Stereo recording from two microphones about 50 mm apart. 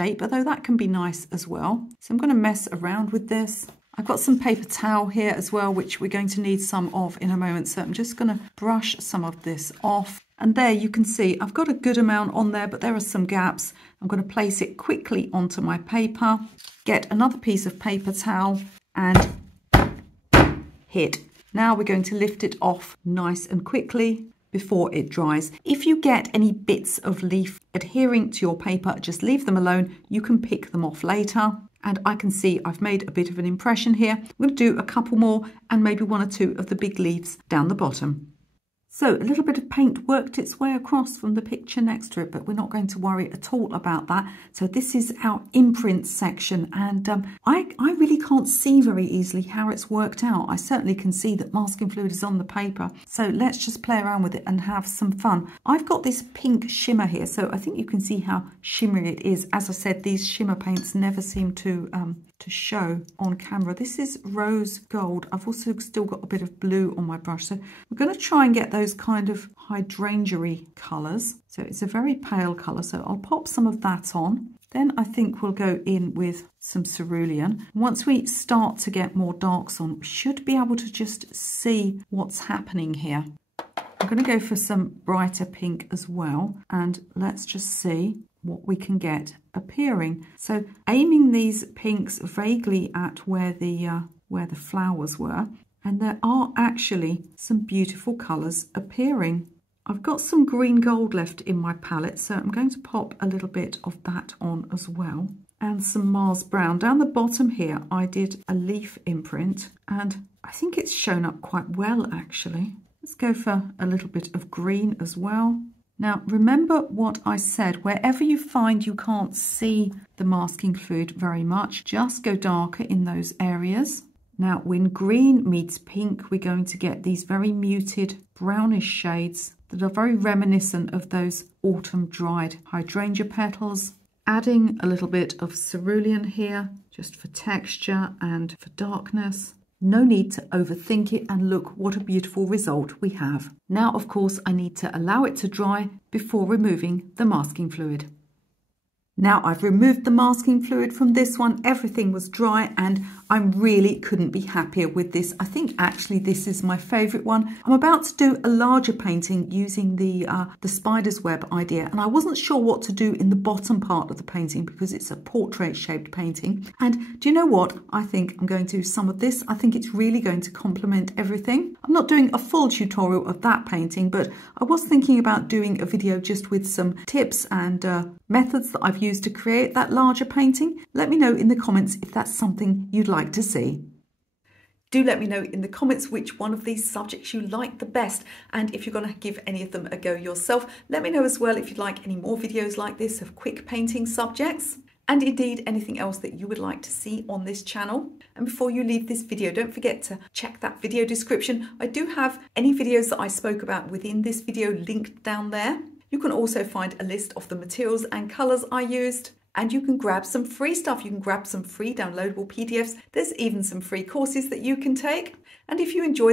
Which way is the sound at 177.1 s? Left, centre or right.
Right.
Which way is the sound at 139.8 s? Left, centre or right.
Right.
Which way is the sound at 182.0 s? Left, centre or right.
Right.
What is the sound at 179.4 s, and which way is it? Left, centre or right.
Speech, right.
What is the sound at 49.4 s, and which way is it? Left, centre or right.
Speech, right.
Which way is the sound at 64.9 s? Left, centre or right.
Right.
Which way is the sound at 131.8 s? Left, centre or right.
Right.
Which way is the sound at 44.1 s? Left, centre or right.
Right.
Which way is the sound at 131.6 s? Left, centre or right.
Right.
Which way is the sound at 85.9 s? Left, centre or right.
Right.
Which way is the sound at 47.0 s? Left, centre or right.
Right.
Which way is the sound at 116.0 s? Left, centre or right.
Right.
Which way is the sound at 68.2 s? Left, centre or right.
Right.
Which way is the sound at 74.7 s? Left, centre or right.
Right.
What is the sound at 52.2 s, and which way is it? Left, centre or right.
A woman's voice, right.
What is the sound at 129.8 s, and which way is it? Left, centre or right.
A woman's voice, right.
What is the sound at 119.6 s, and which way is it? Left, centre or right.
Speech, right.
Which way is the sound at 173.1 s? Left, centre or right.
Right.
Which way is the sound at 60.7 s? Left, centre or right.
Right.